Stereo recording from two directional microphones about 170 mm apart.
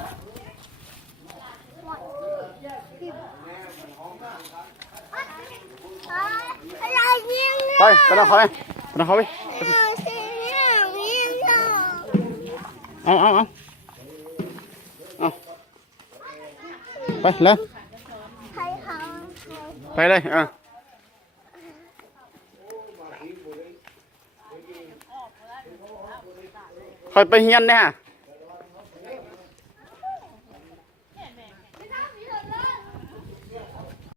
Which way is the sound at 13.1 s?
45° left (ahead or behind).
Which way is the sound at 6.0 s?
5° left (ahead or behind).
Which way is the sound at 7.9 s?
40° left (ahead or behind).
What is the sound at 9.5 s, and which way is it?
Child singing, 45° left (ahead or behind).